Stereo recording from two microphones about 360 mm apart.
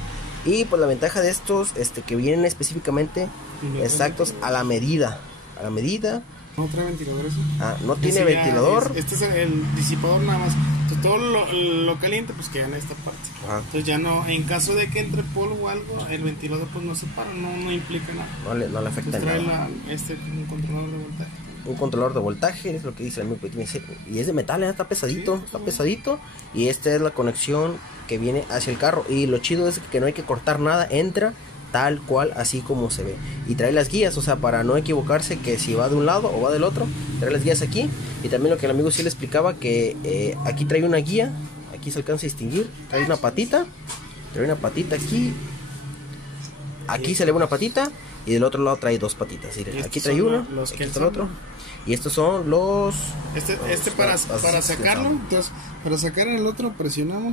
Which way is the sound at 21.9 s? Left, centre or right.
Centre.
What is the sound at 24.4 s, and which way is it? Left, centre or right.
Speech, centre.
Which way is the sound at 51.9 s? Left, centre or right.
Centre.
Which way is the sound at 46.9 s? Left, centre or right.
Centre.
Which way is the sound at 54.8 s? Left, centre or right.
Right.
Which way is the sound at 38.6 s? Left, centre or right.
Centre.